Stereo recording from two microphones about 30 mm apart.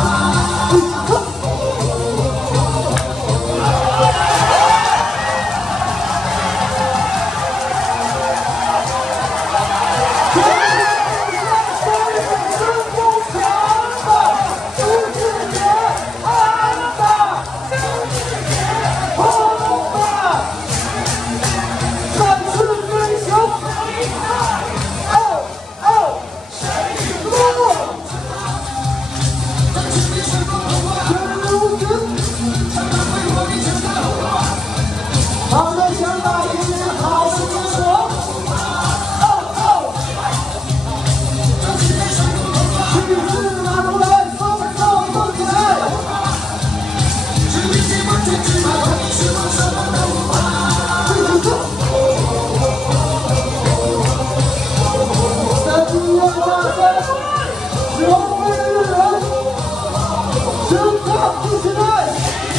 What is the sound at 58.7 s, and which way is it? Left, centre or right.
Music, centre.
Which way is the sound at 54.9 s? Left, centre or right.
Centre.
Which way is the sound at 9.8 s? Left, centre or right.
Centre.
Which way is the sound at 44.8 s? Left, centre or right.
Centre.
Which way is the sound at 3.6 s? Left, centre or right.
Centre.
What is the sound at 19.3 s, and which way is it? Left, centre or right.
Music, centre.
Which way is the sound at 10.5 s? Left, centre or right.
Centre.